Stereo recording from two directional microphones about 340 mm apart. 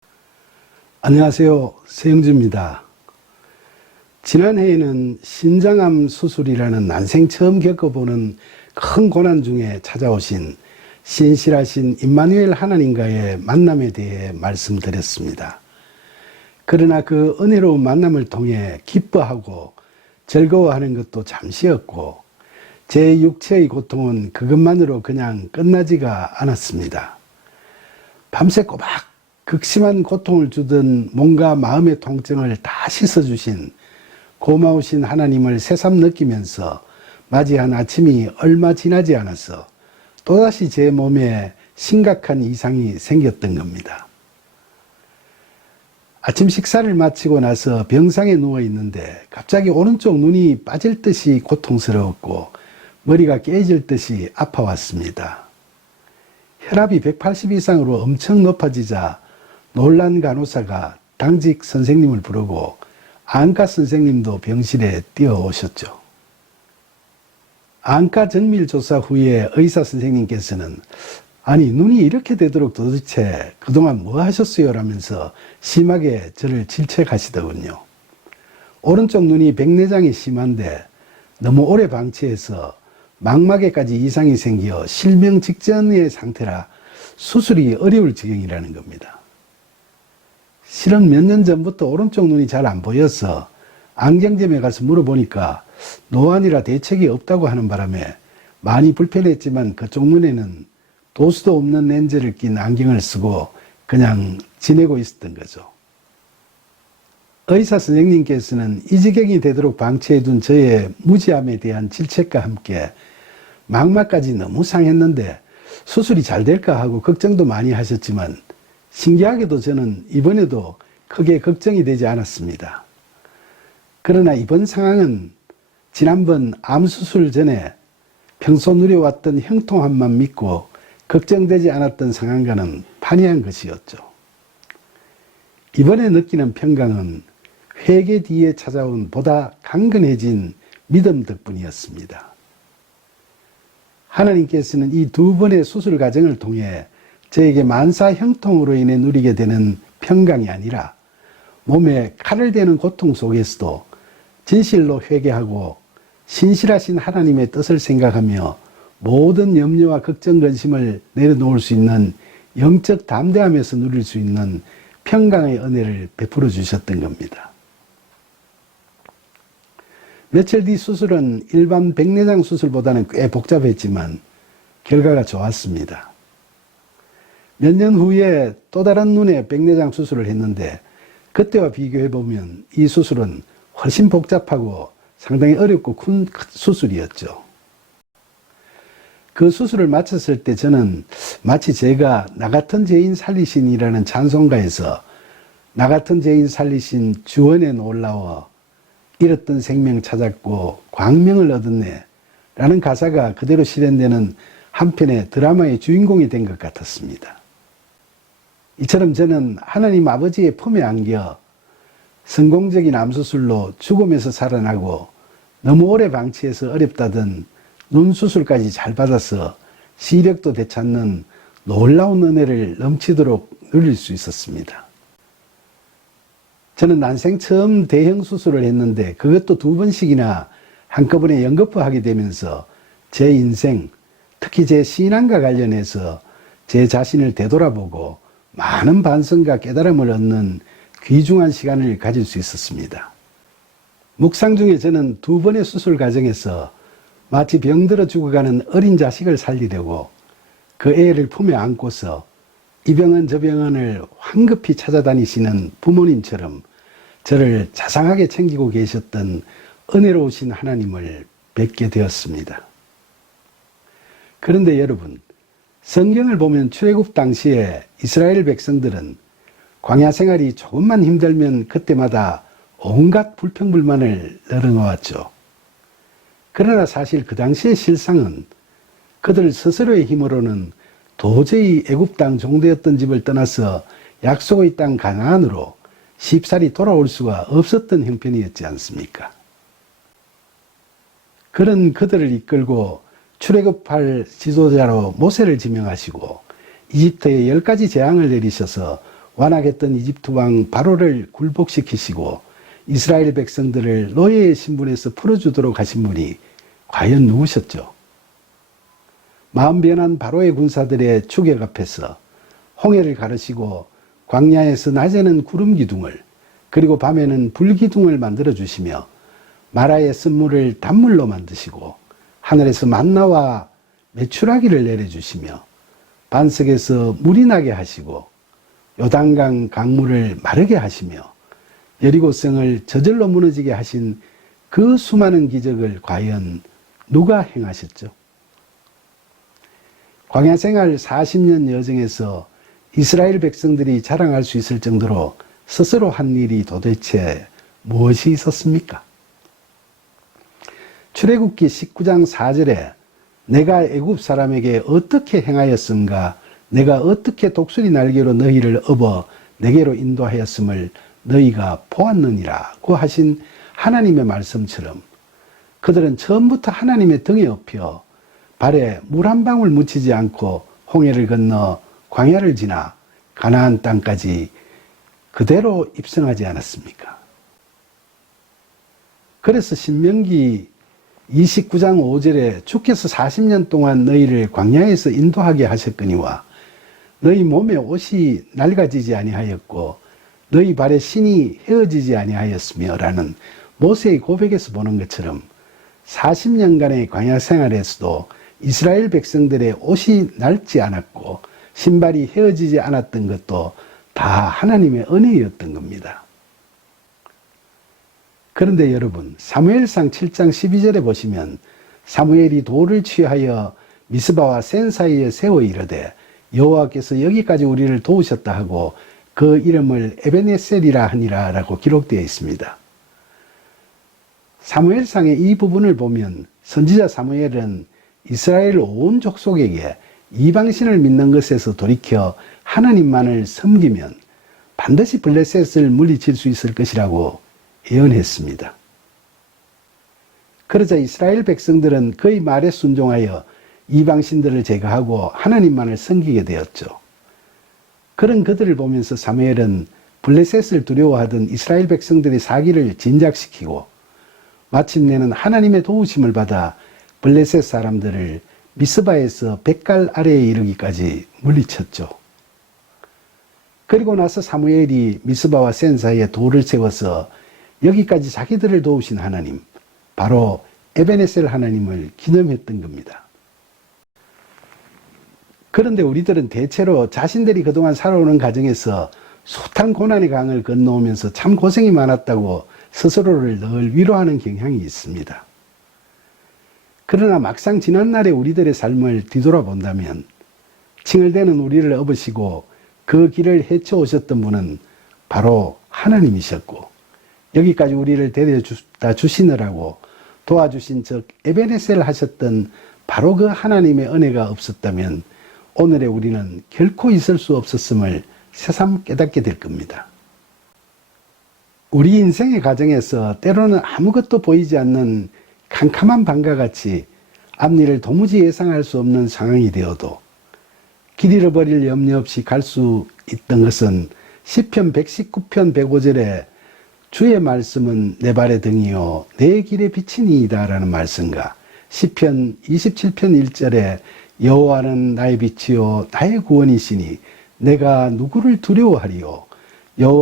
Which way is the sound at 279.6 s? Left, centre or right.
Centre.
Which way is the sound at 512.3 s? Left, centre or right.
Centre.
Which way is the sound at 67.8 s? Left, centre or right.
Centre.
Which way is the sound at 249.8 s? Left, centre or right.
Centre.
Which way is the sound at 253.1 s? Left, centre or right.
Centre.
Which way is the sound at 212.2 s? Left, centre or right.
Centre.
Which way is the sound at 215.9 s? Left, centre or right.
Centre.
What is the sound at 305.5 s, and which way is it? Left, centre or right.
Speech, centre.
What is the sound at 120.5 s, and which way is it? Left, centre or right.
Speech, right.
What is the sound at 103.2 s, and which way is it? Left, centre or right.
Speech, right.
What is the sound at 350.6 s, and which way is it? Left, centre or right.
Speech, centre.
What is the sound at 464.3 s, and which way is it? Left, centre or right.
Speech, centre.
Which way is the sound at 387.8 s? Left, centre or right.
Centre.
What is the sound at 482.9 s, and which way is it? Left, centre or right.
Speech, centre.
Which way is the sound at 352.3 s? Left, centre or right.
Centre.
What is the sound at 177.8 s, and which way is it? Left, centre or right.
Speech, centre.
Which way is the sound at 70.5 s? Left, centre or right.
Centre.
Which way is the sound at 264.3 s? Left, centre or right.
Centre.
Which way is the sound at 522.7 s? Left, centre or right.
Centre.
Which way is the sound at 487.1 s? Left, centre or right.
Centre.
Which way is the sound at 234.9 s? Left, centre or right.
Centre.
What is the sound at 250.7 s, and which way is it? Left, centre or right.
Speech, centre.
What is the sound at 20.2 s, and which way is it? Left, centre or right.
Speech, centre.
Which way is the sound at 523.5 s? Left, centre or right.
Centre.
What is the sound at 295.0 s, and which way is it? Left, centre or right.
Speech, right.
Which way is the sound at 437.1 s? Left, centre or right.
Right.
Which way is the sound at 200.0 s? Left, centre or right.
Centre.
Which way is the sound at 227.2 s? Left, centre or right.
Centre.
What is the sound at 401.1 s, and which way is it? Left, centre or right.
Speech, right.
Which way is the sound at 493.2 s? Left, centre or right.
Centre.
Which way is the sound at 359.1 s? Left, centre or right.
Centre.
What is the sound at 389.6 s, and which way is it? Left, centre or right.
Speech, centre.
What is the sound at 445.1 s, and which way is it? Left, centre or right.
Speech, centre.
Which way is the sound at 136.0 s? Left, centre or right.
Centre.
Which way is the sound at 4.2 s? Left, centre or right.
Centre.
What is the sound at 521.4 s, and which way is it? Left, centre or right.
Speech, centre.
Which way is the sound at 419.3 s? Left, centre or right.
Centre.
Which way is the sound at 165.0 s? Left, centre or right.
Centre.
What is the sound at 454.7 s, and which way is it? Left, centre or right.
Speech, centre.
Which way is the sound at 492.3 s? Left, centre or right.
Right.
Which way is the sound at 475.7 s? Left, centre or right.
Centre.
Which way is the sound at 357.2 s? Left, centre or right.
Centre.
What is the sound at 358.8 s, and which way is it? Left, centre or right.
Speech, right.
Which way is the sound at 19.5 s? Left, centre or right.
Right.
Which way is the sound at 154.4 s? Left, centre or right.
Centre.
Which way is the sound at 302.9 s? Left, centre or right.
Centre.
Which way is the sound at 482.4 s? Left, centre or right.
Right.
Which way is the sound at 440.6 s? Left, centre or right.
Centre.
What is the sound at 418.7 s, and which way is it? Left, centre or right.
Speech, centre.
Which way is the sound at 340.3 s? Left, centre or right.
Centre.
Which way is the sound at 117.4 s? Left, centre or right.
Centre.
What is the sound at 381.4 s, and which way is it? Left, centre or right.
Speech, centre.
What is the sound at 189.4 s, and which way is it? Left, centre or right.
Speech, centre.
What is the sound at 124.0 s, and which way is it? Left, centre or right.
Speech, centre.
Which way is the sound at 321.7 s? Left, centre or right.
Centre.